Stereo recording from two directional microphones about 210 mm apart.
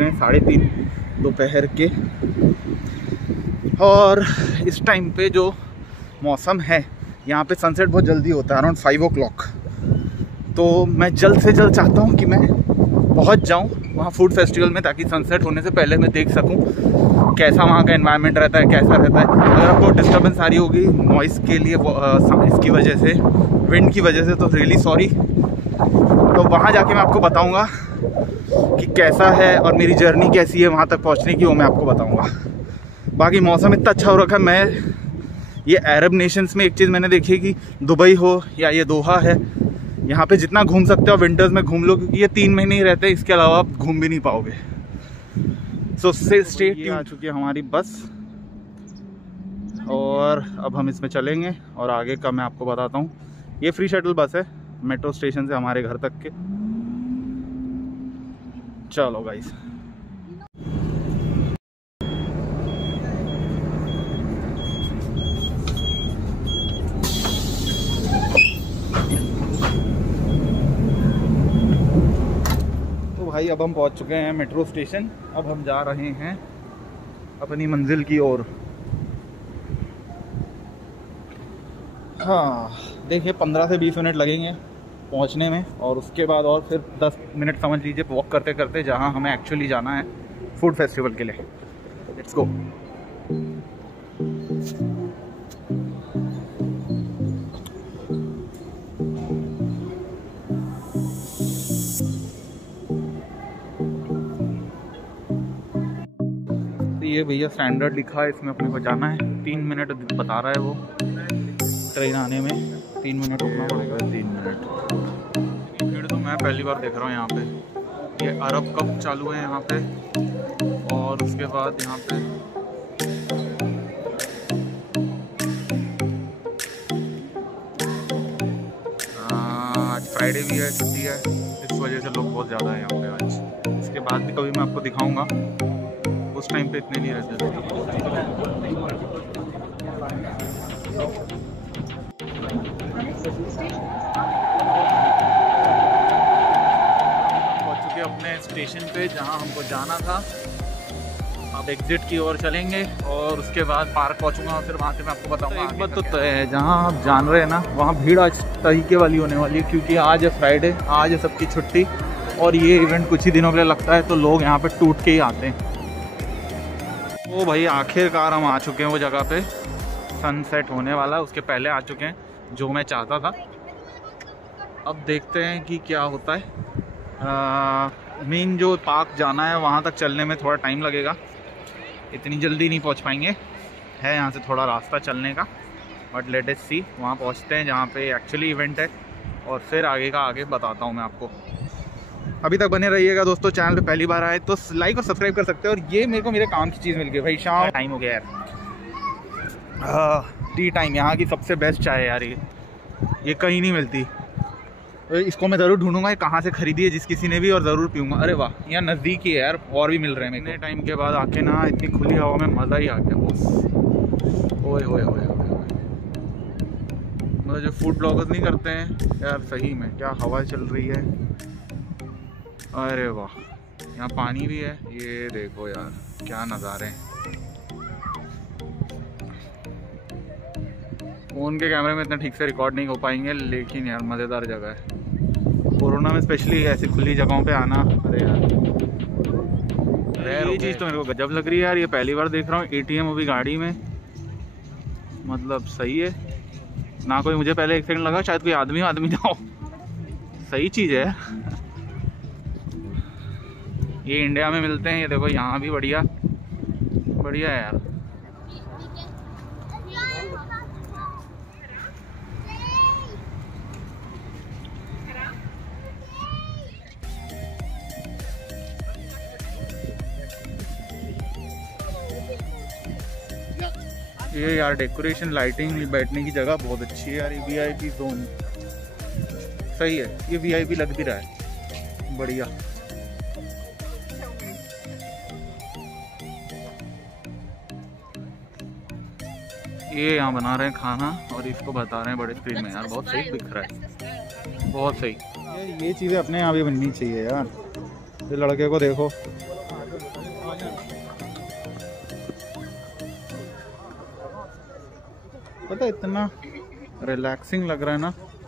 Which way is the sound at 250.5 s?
5° left (ahead or behind).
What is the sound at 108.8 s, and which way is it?
Speech, 5° left (ahead or behind).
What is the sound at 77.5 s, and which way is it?
Speech, centre (ahead or behind).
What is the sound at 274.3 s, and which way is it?
Speech, 10° left (ahead or behind).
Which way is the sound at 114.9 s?
Centre (ahead or behind).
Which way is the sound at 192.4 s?
15° left (ahead or behind).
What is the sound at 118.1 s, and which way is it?
Speech, centre (ahead or behind).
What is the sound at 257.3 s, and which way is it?
Speech, 10° left (ahead or behind).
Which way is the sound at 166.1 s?
Centre (ahead or behind).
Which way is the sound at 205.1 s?
25° left (ahead or behind).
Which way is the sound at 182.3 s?
15° left (ahead or behind).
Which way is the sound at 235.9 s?
15° left (ahead or behind).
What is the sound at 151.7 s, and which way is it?
Speech, 5° left (ahead or behind).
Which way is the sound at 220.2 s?
15° left (ahead or behind).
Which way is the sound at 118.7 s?
Centre (ahead or behind).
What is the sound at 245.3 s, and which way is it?
Speech, 10° left (ahead or behind).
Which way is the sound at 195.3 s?
5° right (ahead or behind).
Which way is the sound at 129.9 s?
Centre (ahead or behind).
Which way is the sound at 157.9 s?
15° left (ahead or behind).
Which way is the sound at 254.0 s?
5° left (ahead or behind).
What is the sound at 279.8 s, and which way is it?
Speech, 5° left (ahead or behind).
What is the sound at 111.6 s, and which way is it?
Music, 25° left (ahead or behind).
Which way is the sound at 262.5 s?
40° left (ahead or behind).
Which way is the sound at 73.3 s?
25° left (ahead or behind).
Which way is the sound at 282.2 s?
Centre (ahead or behind).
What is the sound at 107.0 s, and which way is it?
Speech, 25° left (ahead or behind).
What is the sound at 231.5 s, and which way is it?
Speech, 5° left (ahead or behind).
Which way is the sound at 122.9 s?
Centre (ahead or behind).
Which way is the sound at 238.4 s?
Centre (ahead or behind).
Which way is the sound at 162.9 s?
5° left (ahead or behind).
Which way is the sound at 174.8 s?
5° right (ahead or behind).